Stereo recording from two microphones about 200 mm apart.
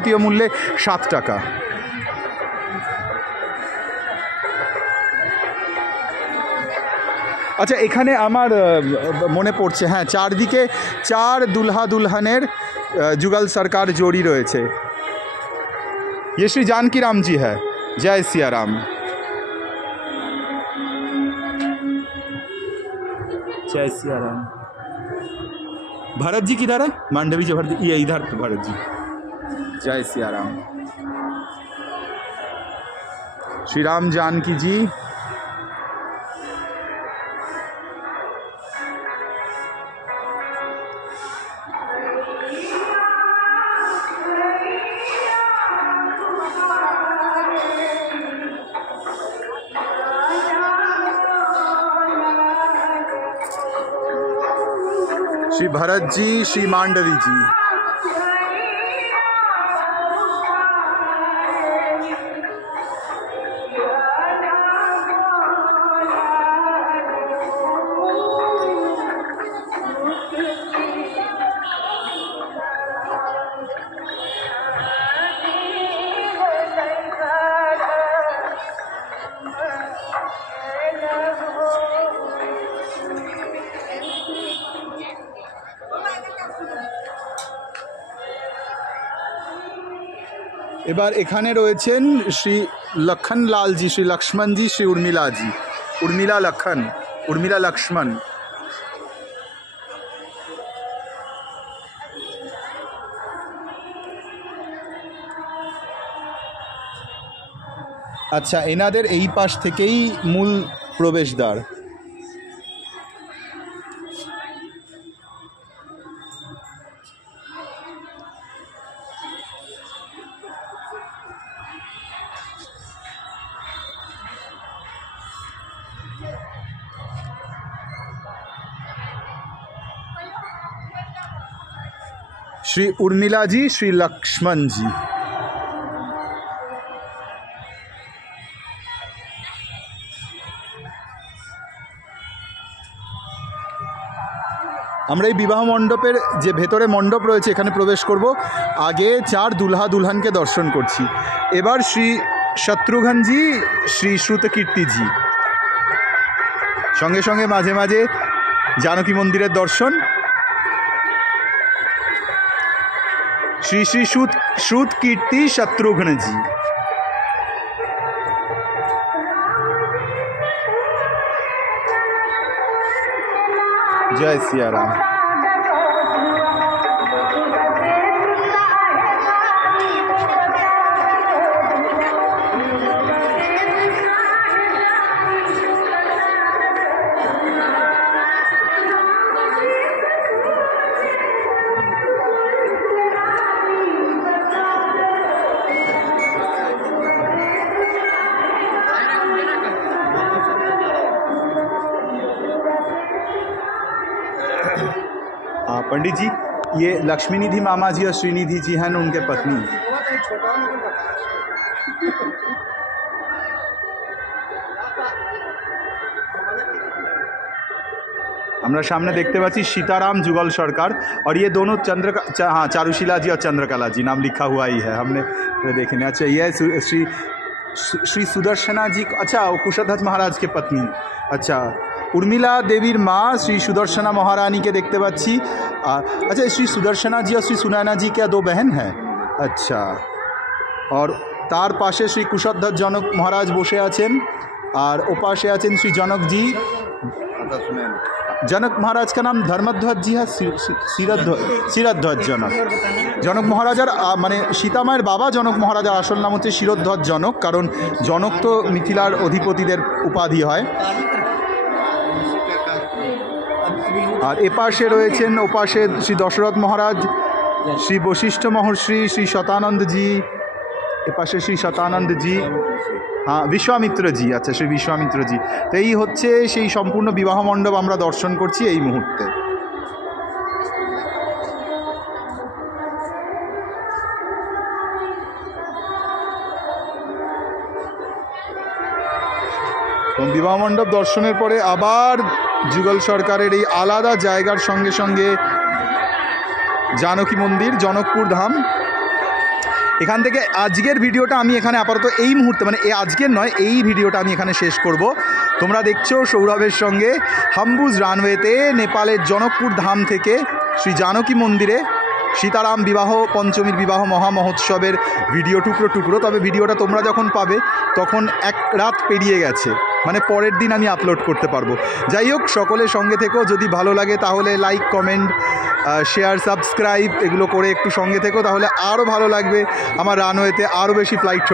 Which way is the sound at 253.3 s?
10° left (ahead or behind).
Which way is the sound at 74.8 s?
55° right (ahead or behind).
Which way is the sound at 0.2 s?
15° right (ahead or behind).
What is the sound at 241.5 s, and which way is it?
A man's voice, 15° left (ahead or behind).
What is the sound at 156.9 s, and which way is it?
Speech, centre (ahead or behind).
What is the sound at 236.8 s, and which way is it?
A man's voice, 20° left (ahead or behind).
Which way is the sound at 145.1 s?
30° right (ahead or behind).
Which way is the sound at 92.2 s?
30° right (ahead or behind).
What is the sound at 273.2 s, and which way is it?
Speech, 5° right (ahead or behind).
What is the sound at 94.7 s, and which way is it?
Speech, 30° right (ahead or behind).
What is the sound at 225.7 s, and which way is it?
A man's voice, 15° left (ahead or behind).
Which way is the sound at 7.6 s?
5° left (ahead or behind).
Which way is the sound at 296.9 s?
Centre (ahead or behind).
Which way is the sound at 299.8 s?
5° left (ahead or behind).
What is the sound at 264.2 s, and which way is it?
Speech, 10° left (ahead or behind).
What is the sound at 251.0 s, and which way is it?
Speech, 25° left (ahead or behind).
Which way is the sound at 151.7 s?
15° right (ahead or behind).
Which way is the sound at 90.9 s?
45° right (ahead or behind).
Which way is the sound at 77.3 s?
Centre (ahead or behind).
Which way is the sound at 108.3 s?
35° right (ahead or behind).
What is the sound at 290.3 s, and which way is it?
Speech, 5° right (ahead or behind).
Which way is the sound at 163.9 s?
5° left (ahead or behind).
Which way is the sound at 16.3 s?
Centre (ahead or behind).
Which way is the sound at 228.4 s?
15° left (ahead or behind).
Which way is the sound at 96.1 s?
5° right (ahead or behind).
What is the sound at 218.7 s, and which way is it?
A man's voice, centre (ahead or behind).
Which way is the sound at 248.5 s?
15° left (ahead or behind).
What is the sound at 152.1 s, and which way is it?
Speech, centre (ahead or behind).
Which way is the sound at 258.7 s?
5° left (ahead or behind).